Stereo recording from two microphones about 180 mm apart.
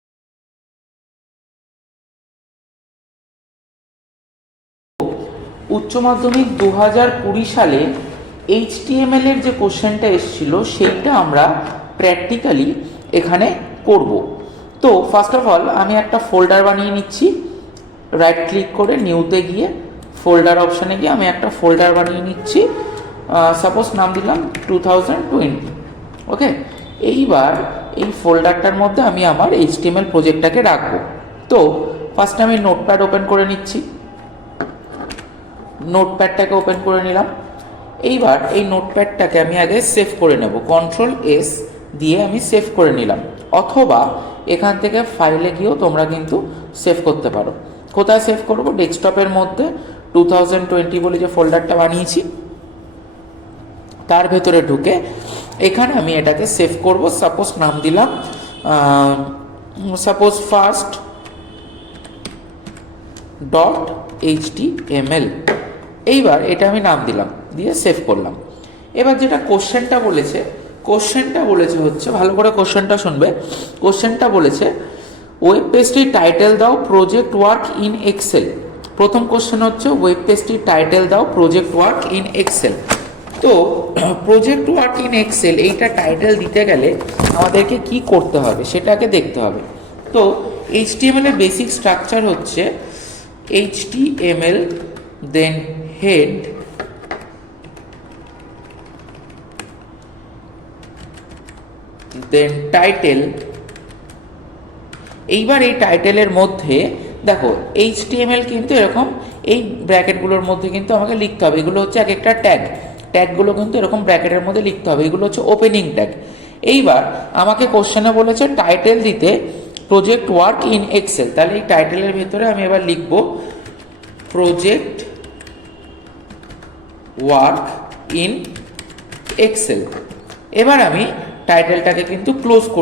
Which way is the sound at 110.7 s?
30° left (ahead or behind).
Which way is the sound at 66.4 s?
40° left (ahead or behind).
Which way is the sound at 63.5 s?
40° left (ahead or behind).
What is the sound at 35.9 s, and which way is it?
A woman's voice, 30° left (ahead or behind).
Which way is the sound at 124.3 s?
45° left (ahead or behind).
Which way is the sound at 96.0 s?
45° left (ahead or behind).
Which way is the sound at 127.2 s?
40° left (ahead or behind).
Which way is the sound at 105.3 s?
40° left (ahead or behind).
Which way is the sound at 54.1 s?
40° left (ahead or behind).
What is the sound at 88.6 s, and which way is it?
A man's voice, 35° left (ahead or behind).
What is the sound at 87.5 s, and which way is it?
A woman's voice, 35° left (ahead or behind).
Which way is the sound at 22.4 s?
25° left (ahead or behind).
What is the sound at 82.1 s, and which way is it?
A woman's voice, 45° left (ahead or behind).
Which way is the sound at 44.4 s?
30° left (ahead or behind).